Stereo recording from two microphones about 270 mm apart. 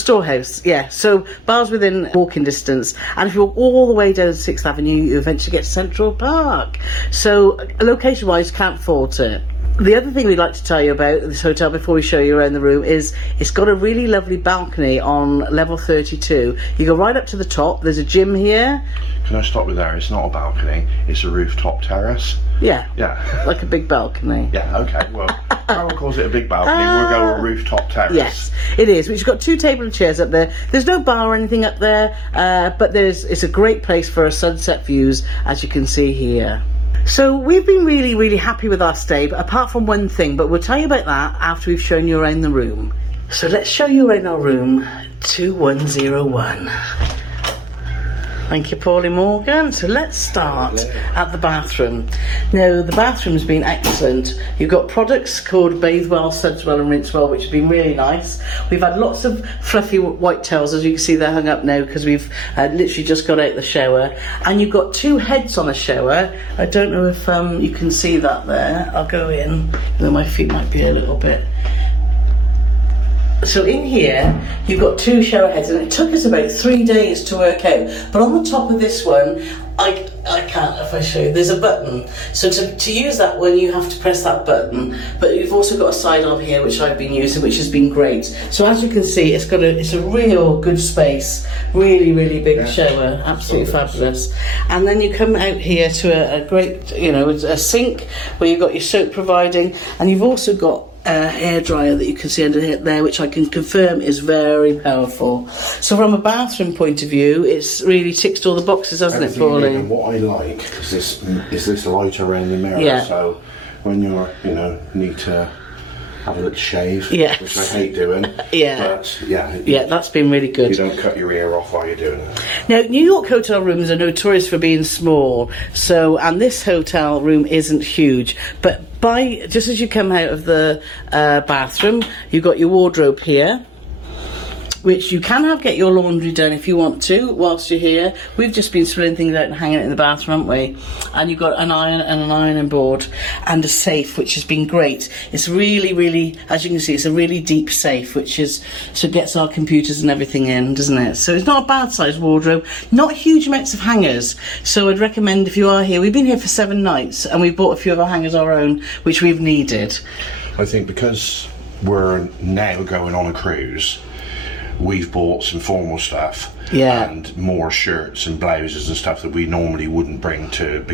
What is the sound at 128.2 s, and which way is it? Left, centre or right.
A woman's voice, centre.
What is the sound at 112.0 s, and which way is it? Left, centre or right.
Speech, centre.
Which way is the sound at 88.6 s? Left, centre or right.
Left.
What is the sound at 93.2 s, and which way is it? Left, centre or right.
Speech, centre.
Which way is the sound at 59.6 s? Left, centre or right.
Centre.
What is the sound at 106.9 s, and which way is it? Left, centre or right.
Speech, centre.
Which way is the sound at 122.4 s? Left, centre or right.
Centre.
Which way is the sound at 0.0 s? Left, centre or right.
Centre.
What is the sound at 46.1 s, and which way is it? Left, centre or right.
Speech, centre.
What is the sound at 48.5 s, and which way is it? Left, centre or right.
Speech, centre.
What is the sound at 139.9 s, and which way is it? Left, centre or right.
A woman's voice, centre.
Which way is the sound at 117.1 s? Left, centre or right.
Centre.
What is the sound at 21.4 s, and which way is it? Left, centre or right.
Speech, centre.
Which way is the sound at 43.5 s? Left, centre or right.
Centre.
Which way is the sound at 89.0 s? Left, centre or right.
Centre.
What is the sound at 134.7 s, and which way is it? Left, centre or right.
Speech, centre.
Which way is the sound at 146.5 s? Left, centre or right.
Centre.